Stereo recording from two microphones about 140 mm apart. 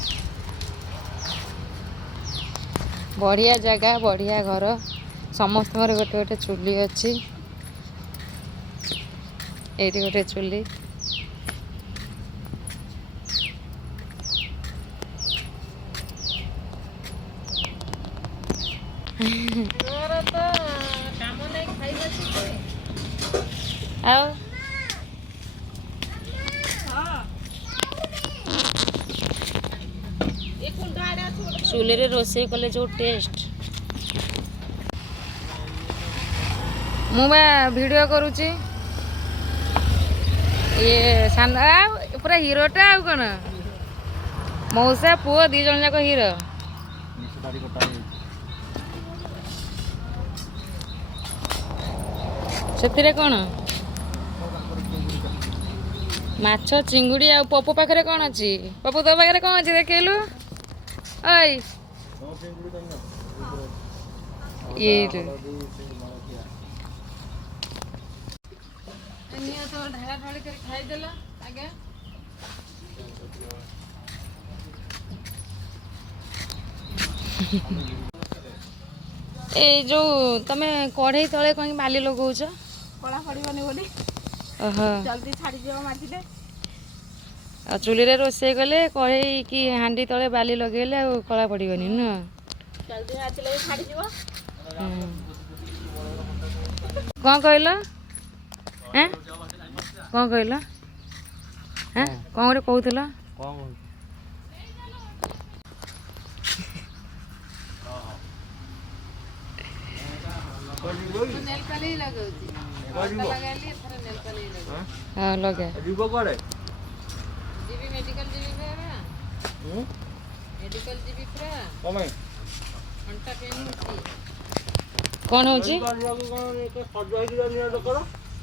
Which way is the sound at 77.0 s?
90° left.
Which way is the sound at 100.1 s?
20° right (ahead or behind).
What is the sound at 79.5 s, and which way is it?
Speech, 40° right (ahead or behind).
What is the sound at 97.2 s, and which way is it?
Speech, 25° right (ahead or behind).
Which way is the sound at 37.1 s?
25° right (ahead or behind).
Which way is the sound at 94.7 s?
30° left (ahead or behind).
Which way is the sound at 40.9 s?
25° right (ahead or behind).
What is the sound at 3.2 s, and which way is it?
Speech, 25° right (ahead or behind).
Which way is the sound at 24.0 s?
50° right (ahead or behind).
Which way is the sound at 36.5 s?
15° left (ahead or behind).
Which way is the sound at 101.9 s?
15° right (ahead or behind).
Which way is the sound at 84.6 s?
50° right (ahead or behind).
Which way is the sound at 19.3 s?
50° right (ahead or behind).